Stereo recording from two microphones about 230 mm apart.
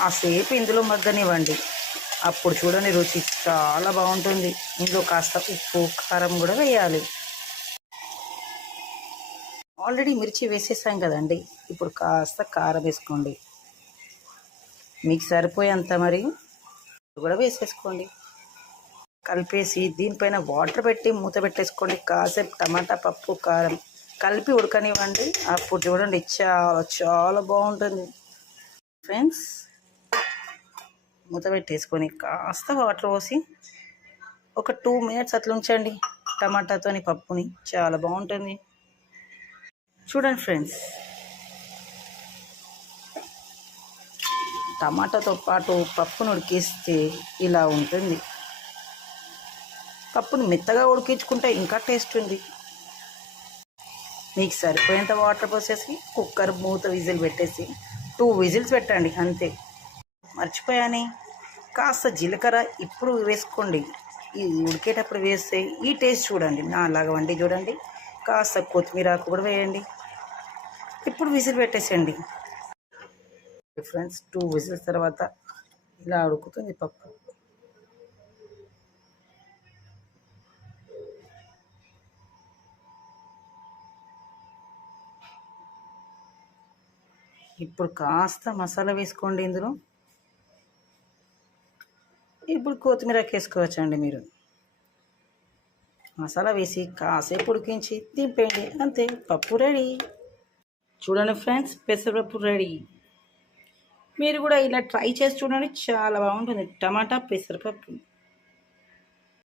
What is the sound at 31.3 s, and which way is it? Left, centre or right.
Speech, centre.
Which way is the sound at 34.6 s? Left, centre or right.
Centre.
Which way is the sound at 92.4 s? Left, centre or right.
Centre.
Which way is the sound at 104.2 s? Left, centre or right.
Centre.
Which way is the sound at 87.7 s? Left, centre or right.
Left.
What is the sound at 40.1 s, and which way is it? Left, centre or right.
Speech, centre.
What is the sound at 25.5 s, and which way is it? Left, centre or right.
Speech, centre.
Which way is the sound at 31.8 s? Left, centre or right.
Centre.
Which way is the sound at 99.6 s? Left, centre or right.
Left.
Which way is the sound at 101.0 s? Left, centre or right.
Centre.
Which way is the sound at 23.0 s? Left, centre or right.
Centre.